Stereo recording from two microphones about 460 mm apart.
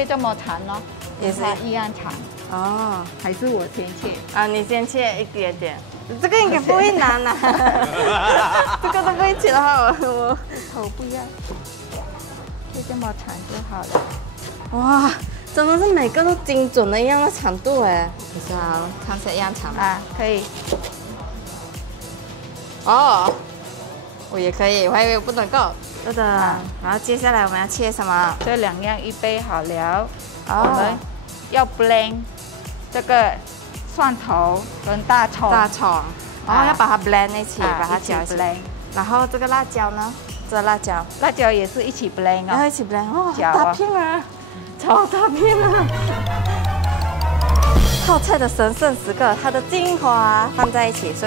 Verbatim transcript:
这么长哦，也是一样长哦。还是我先切啊？你先切一点点，这个应该不会难呐。这个都不会切的话，我我头不要，就这么长就好了。哇，真的是每个都精准的一样的长度哎。是啊，看起来一样长啊，可以。哦，我也可以，我还以为不能够。是的，然后接下来我们要切什么？这两样预备好了，哦、我们要 blend 这个蒜头跟大葱，大葱，然后要把它 blend 一起，啊、把它搅起来。然后这个辣椒呢？这辣椒，辣椒也是一起 blend 哦，要一起 blend 哦，大片啊，超大片啊！泡菜的神圣时刻，它的精华放在一起，所以。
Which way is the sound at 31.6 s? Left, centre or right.
Left.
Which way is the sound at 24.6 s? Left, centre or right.
Right.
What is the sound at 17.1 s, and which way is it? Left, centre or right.
A woman's voice, centre.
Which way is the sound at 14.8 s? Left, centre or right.
Right.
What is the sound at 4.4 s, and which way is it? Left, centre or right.
A woman's voice, right.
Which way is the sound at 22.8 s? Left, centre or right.
Right.